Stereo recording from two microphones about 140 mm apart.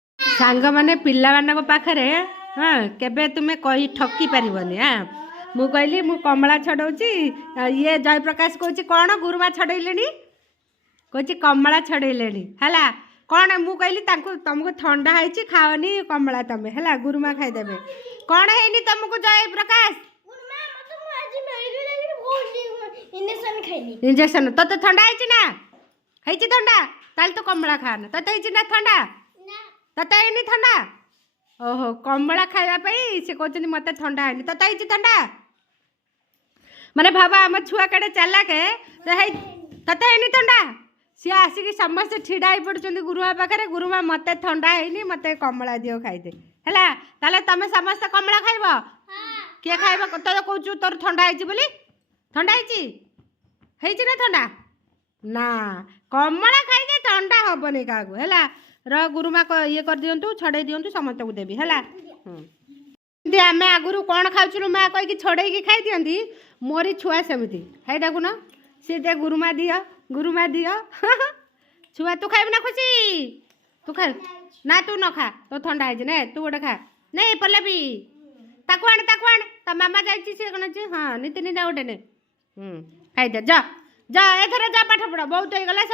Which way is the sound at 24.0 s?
15° left (ahead or behind).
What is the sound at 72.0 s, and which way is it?
A woman's voice, centre (ahead or behind).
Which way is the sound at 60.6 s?
15° left (ahead or behind).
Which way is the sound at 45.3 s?
15° left (ahead or behind).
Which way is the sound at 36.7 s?
15° left (ahead or behind).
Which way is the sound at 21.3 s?
25° right (ahead or behind).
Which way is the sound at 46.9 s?
5° left (ahead or behind).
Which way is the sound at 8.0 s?
15° left (ahead or behind).